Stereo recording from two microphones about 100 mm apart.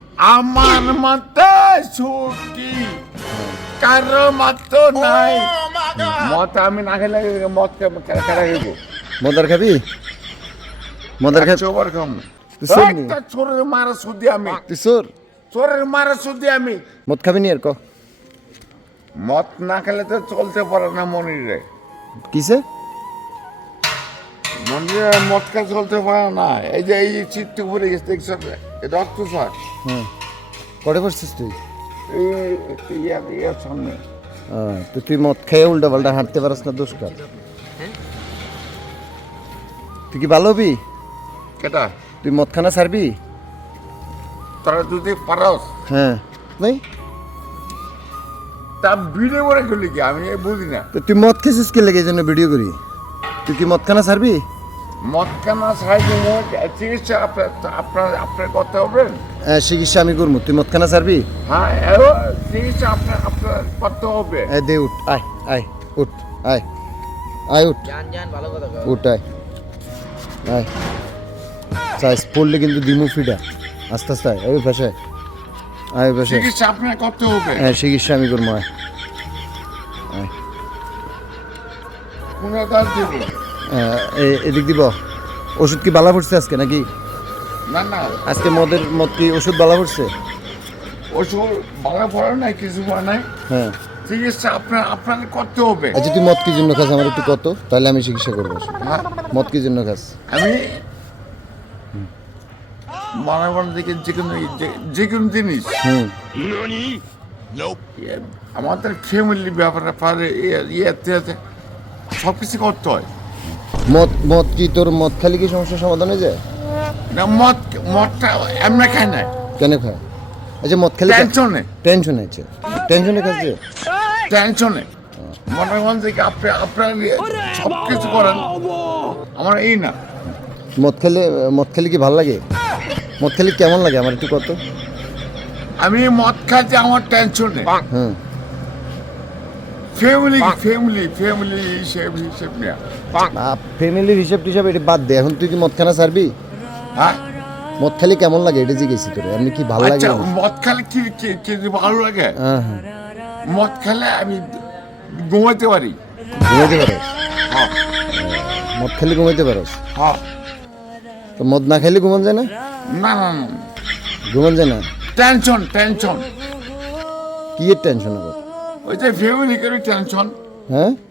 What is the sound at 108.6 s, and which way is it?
A man's voice, 35° right (ahead or behind).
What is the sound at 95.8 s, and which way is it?
A man's voice, 35° right (ahead or behind).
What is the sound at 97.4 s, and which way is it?
Turkey, 45° right (ahead or behind).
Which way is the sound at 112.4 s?
30° right (ahead or behind).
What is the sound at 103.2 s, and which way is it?
A man's voice, 35° right (ahead or behind).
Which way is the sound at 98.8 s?
30° right (ahead or behind).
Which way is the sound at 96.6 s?
55° right (ahead or behind).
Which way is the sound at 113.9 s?
45° right (ahead or behind).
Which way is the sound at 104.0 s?
50° right (ahead or behind).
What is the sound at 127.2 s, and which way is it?
Speech, centre (ahead or behind).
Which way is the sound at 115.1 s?
35° right (ahead or behind).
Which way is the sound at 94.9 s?
30° right (ahead or behind).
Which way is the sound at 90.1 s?
Centre (ahead or behind).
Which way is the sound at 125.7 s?
40° right (ahead or behind).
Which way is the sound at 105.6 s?
Centre (ahead or behind).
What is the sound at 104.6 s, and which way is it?
A man's voice, 35° right (ahead or behind).